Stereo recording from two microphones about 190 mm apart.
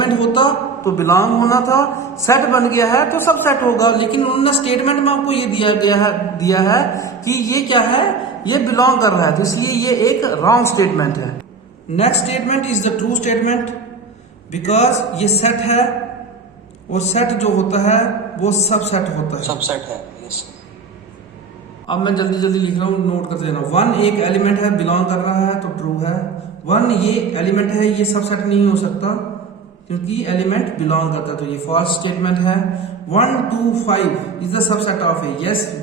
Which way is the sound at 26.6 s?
35° left (ahead or behind).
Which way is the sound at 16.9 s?
35° left (ahead or behind).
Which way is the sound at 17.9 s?
35° left (ahead or behind).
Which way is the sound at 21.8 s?
25° left (ahead or behind).